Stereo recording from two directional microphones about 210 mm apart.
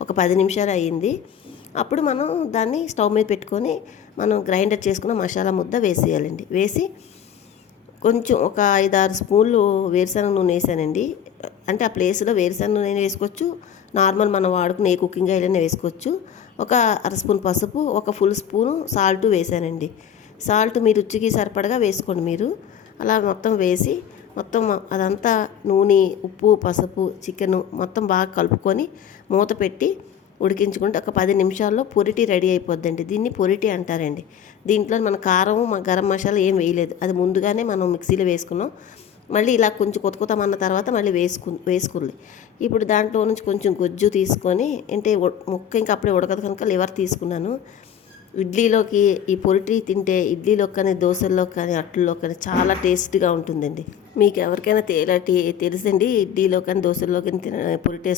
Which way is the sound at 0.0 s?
35° left (ahead or behind).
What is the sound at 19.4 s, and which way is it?
A woman's voice, 35° left (ahead or behind).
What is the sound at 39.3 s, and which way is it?
Speech, 35° left (ahead or behind).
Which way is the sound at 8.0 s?
35° left (ahead or behind).